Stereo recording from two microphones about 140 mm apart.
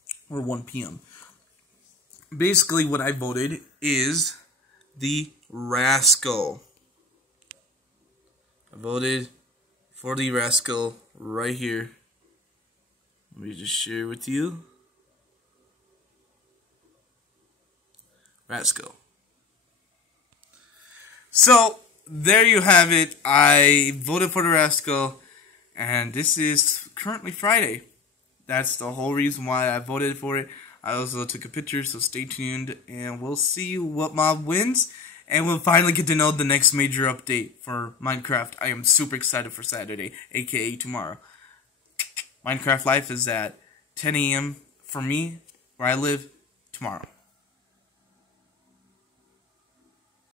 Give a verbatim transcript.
or one P M Basically, what I voted is the Rascal. I voted for the Rascal right here. Let me just share with you. Rascal. So, there you have it. I voted for the Rascal, and this is currently Friday. That's the whole reason why I voted for it. I also took a picture, so stay tuned, and we'll see what mob wins, and we'll finally get to know the next major update for Minecraft. I am super excited for Saturday, aka tomorrow. Minecraft Life is at ten A M for me, where I live, tomorrow.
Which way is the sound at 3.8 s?
Centre (ahead or behind).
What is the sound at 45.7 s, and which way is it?
A man's voice, 10° left (ahead or behind).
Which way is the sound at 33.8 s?
15° left (ahead or behind).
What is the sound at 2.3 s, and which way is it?
Speech, 15° left (ahead or behind).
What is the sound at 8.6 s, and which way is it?
Speech, 5° right (ahead or behind).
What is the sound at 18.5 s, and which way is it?
Speech, centre (ahead or behind).